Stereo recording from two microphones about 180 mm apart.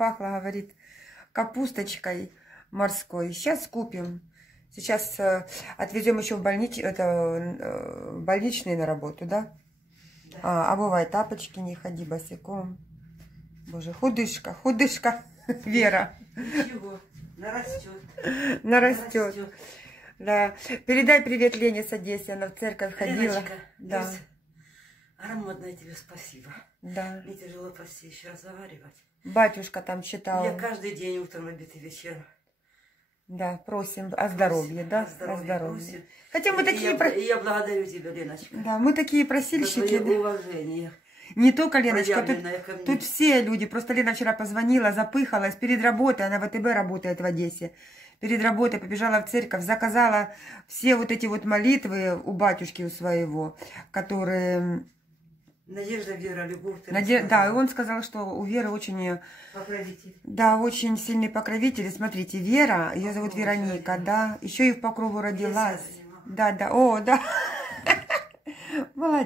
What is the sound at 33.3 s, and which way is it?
A woman's voice, 10° left (ahead or behind).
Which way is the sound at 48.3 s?
Centre (ahead or behind).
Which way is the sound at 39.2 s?
Centre (ahead or behind).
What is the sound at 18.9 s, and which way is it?
A man's voice, 20° left (ahead or behind).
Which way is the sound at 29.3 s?
10° left (ahead or behind).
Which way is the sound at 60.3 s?
5° left (ahead or behind).